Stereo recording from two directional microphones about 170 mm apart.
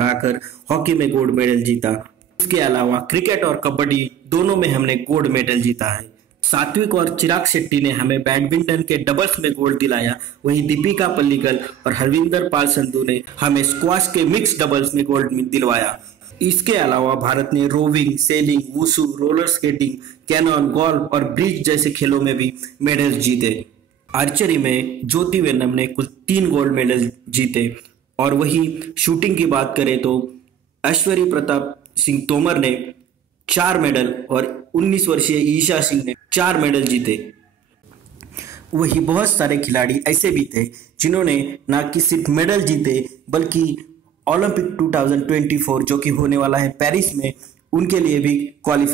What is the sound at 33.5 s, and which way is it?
A man's voice, 10° right (ahead or behind).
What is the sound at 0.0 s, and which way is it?
A man's voice, 15° right (ahead or behind).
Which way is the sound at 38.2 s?
15° right (ahead or behind).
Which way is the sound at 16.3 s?
25° right (ahead or behind).